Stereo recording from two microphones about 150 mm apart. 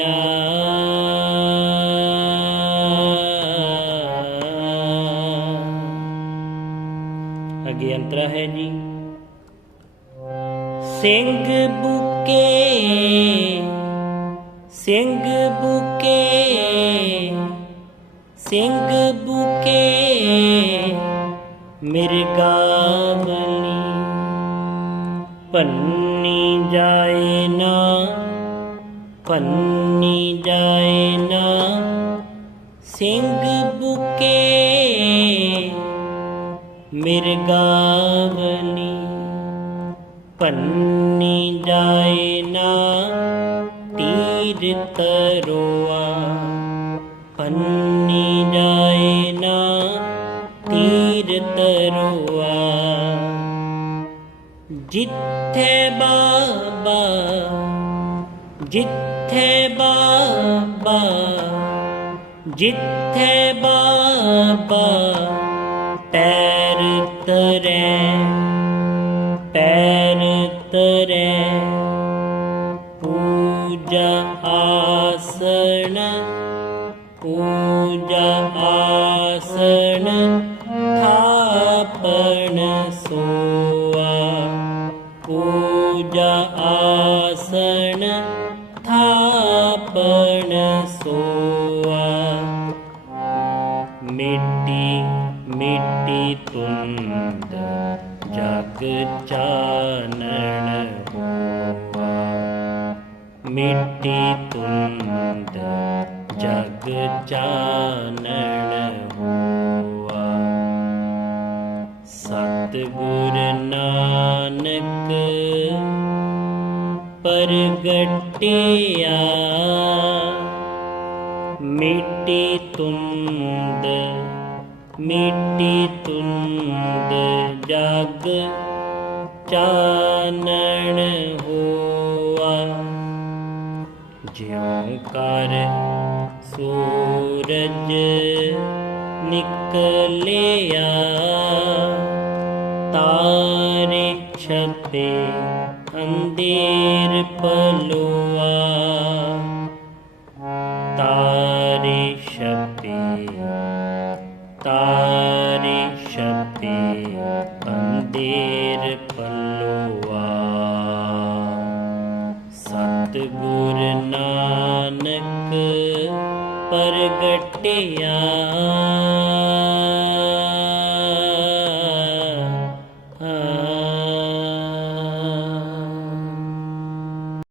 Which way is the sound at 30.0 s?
55° right (ahead or behind).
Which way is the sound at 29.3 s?
55° right (ahead or behind).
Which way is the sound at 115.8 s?
20° right (ahead or behind).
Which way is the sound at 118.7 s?
55° right (ahead or behind).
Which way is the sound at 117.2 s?
55° right (ahead or behind).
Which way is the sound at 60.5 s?
55° right (ahead or behind).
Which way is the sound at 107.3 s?
55° right (ahead or behind).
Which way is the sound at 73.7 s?
55° right (ahead or behind).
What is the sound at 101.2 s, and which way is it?
Music, 30° right (ahead or behind).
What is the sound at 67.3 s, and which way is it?
Mantra, 55° right (ahead or behind).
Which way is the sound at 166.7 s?
55° right (ahead or behind).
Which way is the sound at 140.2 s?
60° right (ahead or behind).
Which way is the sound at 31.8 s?
30° right (ahead or behind).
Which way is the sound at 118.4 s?
55° right (ahead or behind).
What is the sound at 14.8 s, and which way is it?
Music, 50° right (ahead or behind).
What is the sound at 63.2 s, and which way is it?
Mantra, 55° right (ahead or behind).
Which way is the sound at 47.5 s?
15° right (ahead or behind).